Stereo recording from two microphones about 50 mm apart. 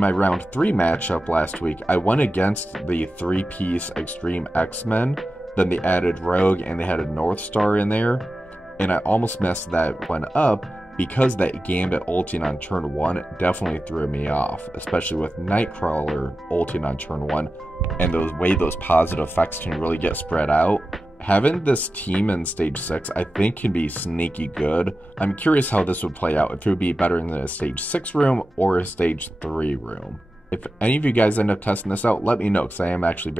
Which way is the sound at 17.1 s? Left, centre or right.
Centre.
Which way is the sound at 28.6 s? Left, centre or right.
Left.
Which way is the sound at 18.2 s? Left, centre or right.
Left.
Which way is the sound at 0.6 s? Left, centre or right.
Left.